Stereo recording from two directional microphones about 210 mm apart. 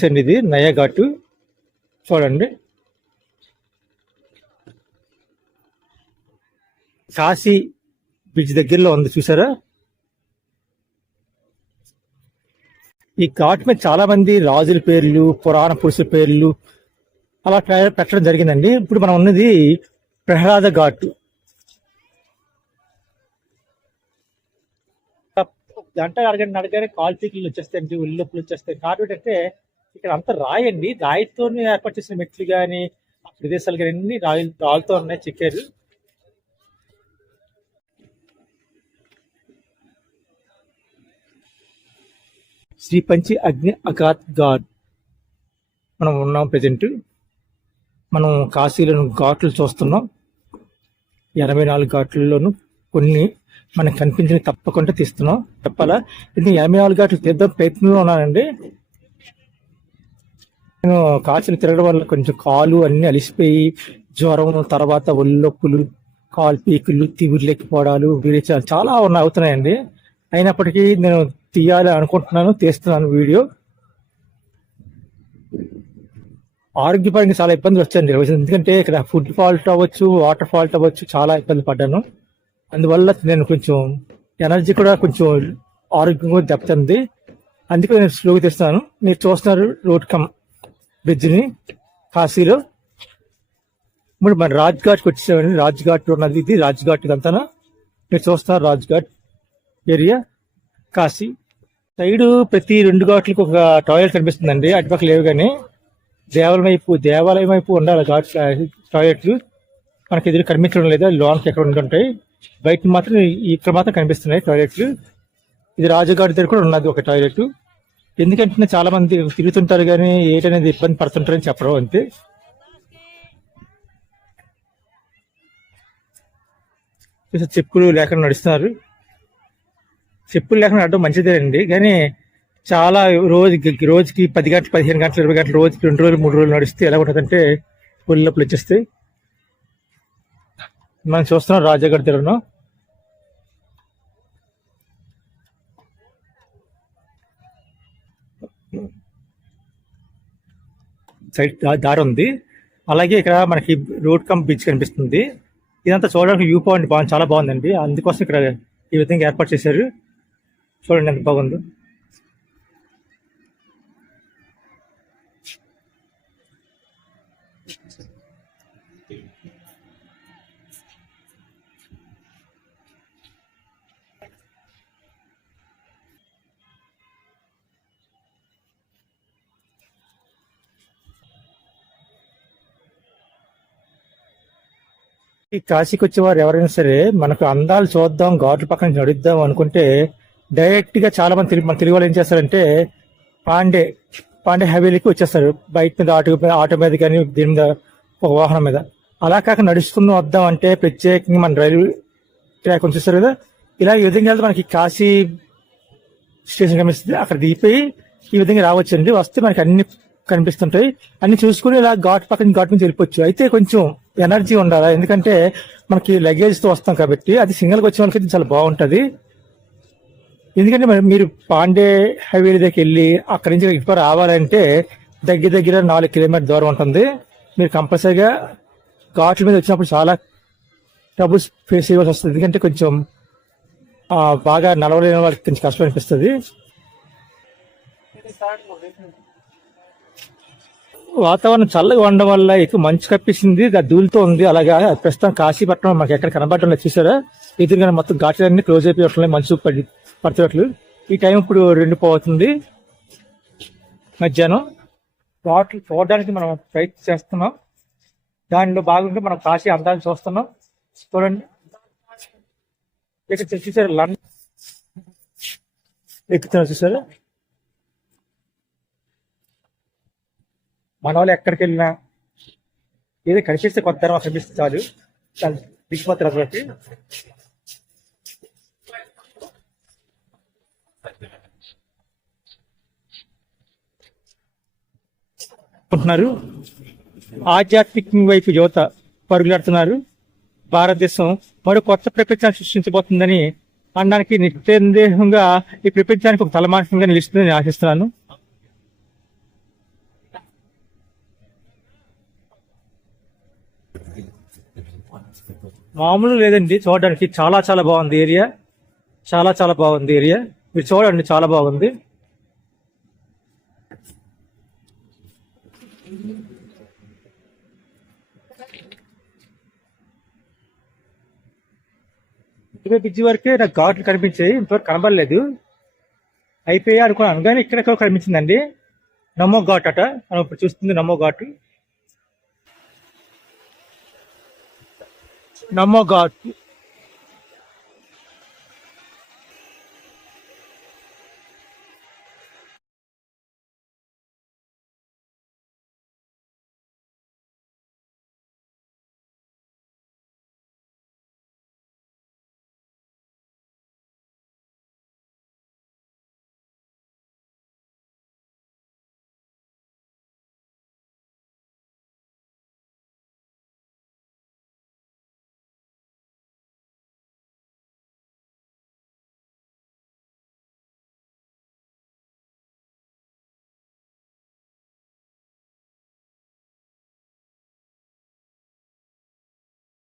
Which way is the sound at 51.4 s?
15° right (ahead or behind).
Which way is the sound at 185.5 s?
15° right (ahead or behind).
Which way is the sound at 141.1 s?
5° left (ahead or behind).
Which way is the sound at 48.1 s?
20° right (ahead or behind).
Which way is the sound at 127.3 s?
10° left (ahead or behind).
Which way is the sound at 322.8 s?
25° left (ahead or behind).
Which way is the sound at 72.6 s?
15° right (ahead or behind).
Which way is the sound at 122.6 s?
40° left (ahead or behind).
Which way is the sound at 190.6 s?
15° right (ahead or behind).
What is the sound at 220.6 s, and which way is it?
Speech, 15° right (ahead or behind).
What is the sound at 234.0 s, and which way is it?
Speech, 15° right (ahead or behind).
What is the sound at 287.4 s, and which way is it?
A man's voice, centre (ahead or behind).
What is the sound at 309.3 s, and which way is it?
A man's voice, 10° left (ahead or behind).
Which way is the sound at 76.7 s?
10° right (ahead or behind).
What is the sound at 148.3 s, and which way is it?
Pig, 15° left (ahead or behind).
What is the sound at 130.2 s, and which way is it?
Speech, 10° left (ahead or behind).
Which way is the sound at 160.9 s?
5° left (ahead or behind).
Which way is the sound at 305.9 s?
15° left (ahead or behind).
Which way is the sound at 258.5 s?
Centre (ahead or behind).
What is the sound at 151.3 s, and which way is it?
Speech, centre (ahead or behind).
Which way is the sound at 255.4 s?
10° left (ahead or behind).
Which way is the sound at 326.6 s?
15° left (ahead or behind).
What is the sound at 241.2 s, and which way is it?
A man's voice, 5° right (ahead or behind).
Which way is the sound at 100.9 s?
Centre (ahead or behind).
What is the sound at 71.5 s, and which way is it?
A man's voice, 15° right (ahead or behind).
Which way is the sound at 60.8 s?
15° right (ahead or behind).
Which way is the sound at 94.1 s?
5° right (ahead or behind).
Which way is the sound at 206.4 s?
10° right (ahead or behind).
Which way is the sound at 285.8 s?
5° right (ahead or behind).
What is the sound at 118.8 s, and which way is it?
A man's voice, 25° right (ahead or behind).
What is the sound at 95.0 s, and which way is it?
A man's voice, 10° right (ahead or behind).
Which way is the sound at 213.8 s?
15° right (ahead or behind).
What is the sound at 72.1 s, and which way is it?
Speech, centre (ahead or behind).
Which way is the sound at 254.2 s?
Centre (ahead or behind).